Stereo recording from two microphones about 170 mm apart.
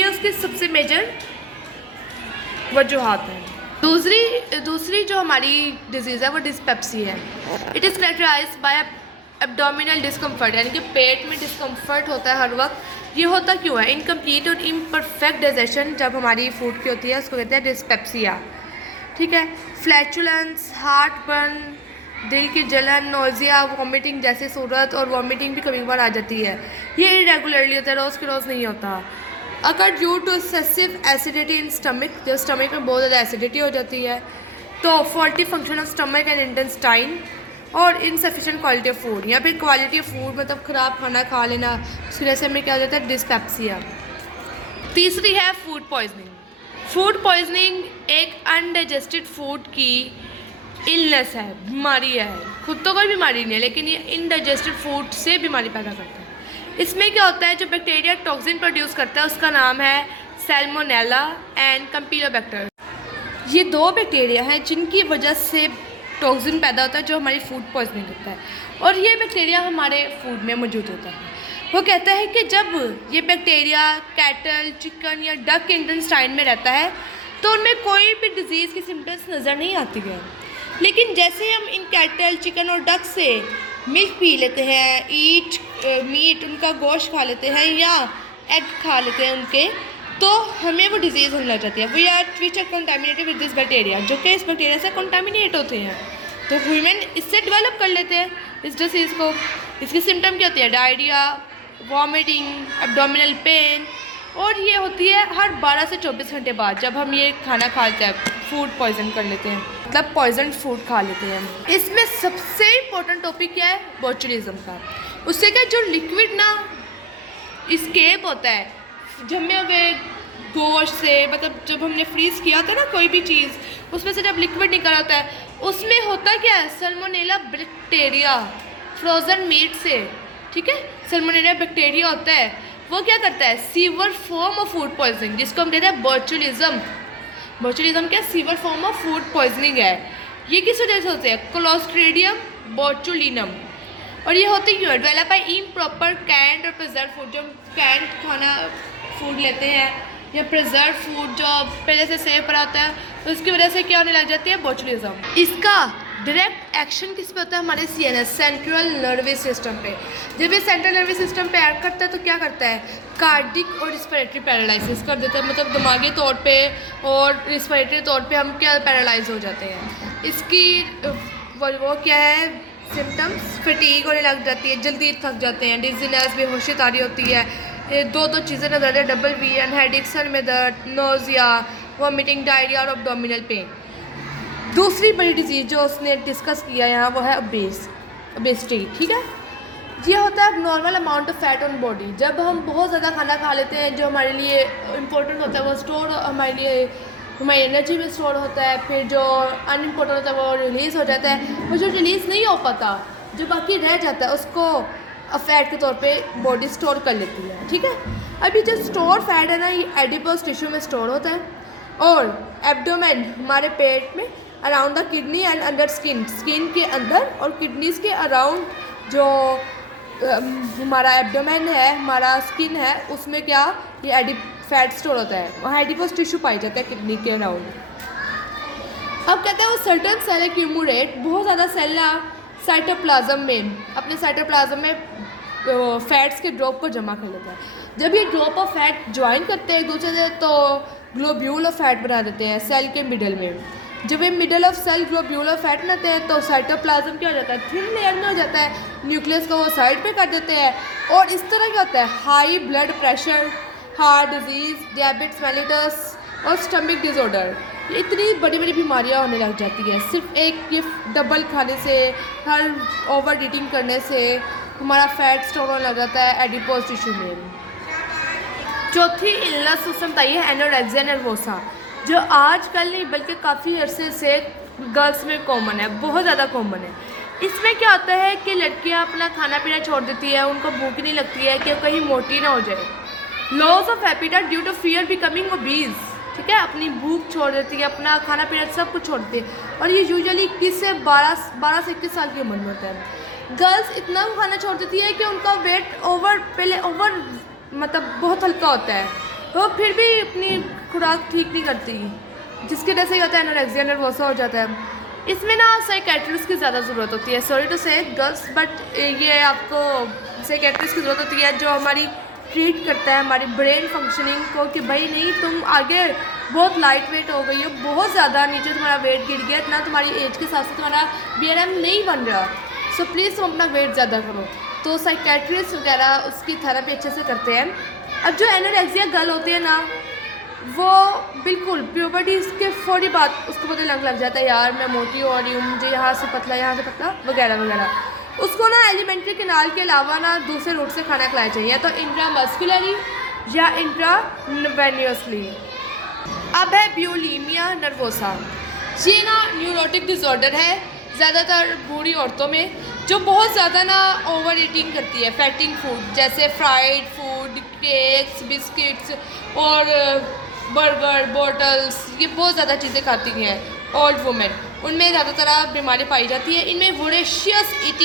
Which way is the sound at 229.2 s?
25° left (ahead or behind).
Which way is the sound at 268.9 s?
10° left (ahead or behind).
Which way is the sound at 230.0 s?
25° left (ahead or behind).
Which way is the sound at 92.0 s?
45° left (ahead or behind).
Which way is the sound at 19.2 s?
15° left (ahead or behind).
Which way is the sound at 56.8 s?
15° left (ahead or behind).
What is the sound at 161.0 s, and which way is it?
A woman's voice, 15° left (ahead or behind).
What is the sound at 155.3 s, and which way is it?
A woman's voice, 15° left (ahead or behind).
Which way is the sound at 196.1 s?
25° left (ahead or behind).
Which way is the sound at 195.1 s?
45° left (ahead or behind).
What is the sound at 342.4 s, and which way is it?
A woman's voice, 35° left (ahead or behind).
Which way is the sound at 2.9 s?
15° left (ahead or behind).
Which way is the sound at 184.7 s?
15° left (ahead or behind).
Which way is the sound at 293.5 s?
20° left (ahead or behind).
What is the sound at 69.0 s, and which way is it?
A woman's voice, 25° left (ahead or behind).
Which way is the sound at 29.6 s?
25° left (ahead or behind).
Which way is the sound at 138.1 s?
40° left (ahead or behind).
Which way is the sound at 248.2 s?
20° left (ahead or behind).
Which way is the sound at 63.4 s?
20° left (ahead or behind).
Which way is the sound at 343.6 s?
15° left (ahead or behind).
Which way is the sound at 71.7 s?
25° left (ahead or behind).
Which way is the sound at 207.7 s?
20° left (ahead or behind).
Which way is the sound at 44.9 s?
10° left (ahead or behind).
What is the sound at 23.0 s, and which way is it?
A woman's voice, 15° left (ahead or behind).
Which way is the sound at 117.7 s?
35° left (ahead or behind).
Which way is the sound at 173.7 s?
20° left (ahead or behind).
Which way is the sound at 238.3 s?
30° left (ahead or behind).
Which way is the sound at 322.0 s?
20° left (ahead or behind).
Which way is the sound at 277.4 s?
10° left (ahead or behind).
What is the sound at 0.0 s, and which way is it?
A woman's voice, 20° left (ahead or behind).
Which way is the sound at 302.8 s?
15° left (ahead or behind).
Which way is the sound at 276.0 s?
10° left (ahead or behind).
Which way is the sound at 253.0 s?
25° left (ahead or behind).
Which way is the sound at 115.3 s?
25° left (ahead or behind).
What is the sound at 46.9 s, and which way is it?
A woman's voice, 10° left (ahead or behind).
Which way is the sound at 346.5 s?
15° left (ahead or behind).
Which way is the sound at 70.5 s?
15° left (ahead or behind).